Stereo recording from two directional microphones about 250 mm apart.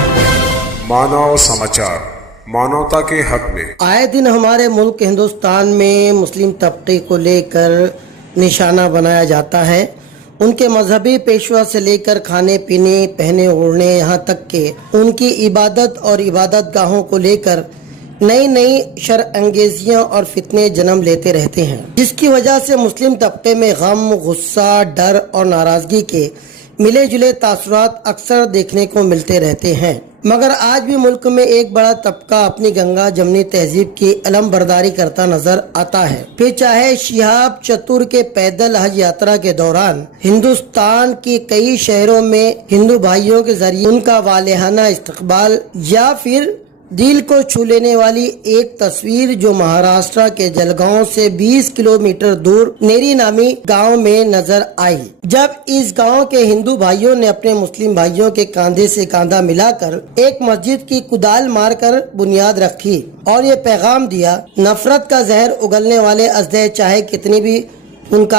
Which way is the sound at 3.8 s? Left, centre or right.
Right.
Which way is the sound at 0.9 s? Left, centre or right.
Centre.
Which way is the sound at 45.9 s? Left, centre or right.
Right.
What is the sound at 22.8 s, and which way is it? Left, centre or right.
Speech, right.